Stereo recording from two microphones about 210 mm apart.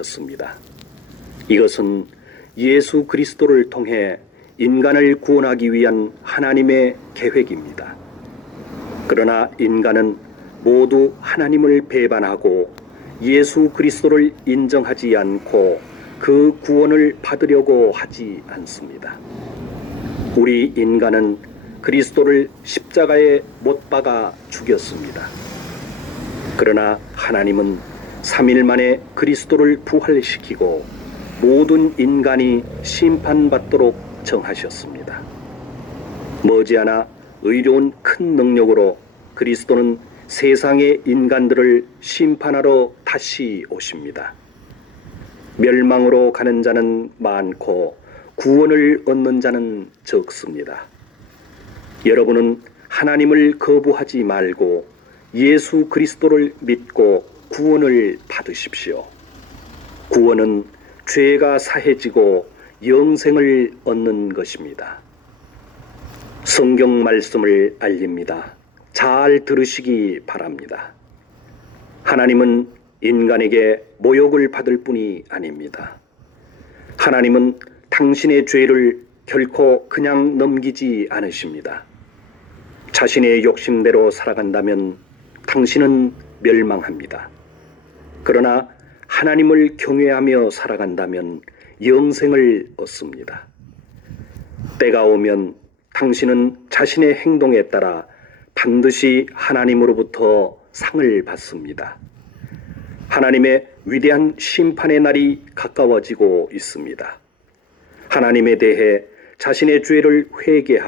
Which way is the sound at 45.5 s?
50° left (ahead or behind).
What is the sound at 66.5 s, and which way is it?
Speech, 50° left (ahead or behind).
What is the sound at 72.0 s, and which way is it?
Speech, 50° left (ahead or behind).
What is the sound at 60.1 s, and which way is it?
A man's voice, 50° left (ahead or behind).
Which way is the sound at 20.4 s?
50° left (ahead or behind).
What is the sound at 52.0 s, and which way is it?
A man's voice, 50° left (ahead or behind).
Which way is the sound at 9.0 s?
55° left (ahead or behind).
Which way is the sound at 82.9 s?
50° left (ahead or behind).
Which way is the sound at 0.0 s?
55° left (ahead or behind).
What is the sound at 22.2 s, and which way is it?
Speech, 50° left (ahead or behind).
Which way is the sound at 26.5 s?
50° left (ahead or behind).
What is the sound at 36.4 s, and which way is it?
Speech, 50° left (ahead or behind).